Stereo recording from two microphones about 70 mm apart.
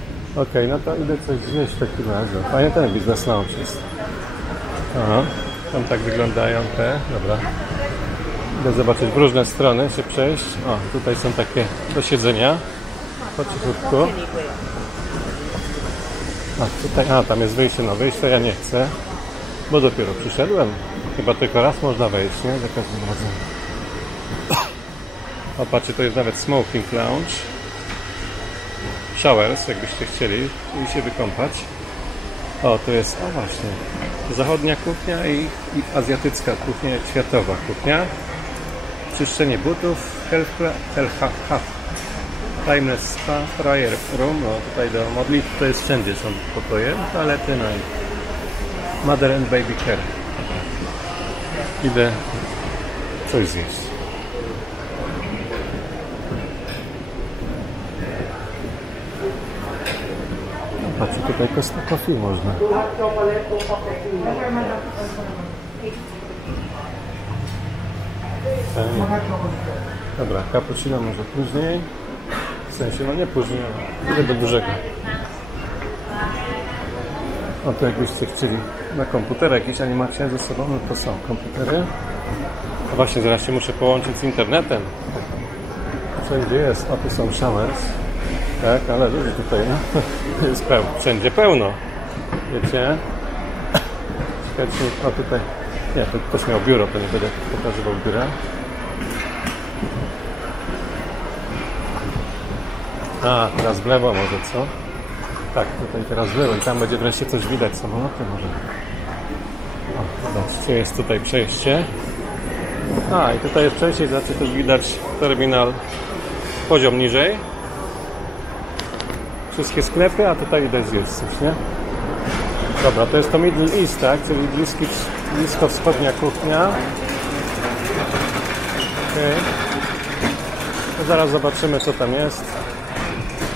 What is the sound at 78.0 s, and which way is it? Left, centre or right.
Speech, right.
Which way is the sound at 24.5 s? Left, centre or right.
Right.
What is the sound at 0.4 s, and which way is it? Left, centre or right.
Speech, right.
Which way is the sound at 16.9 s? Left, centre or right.
Right.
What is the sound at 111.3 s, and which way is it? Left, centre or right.
Speech, right.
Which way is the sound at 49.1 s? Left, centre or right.
Right.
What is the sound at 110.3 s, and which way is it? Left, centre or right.
Speech, right.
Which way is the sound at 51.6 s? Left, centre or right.
Centre.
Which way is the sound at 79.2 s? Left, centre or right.
Right.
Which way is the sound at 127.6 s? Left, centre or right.
Centre.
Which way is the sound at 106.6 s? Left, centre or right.
Right.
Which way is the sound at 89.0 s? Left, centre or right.
Right.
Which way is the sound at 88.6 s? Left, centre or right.
Right.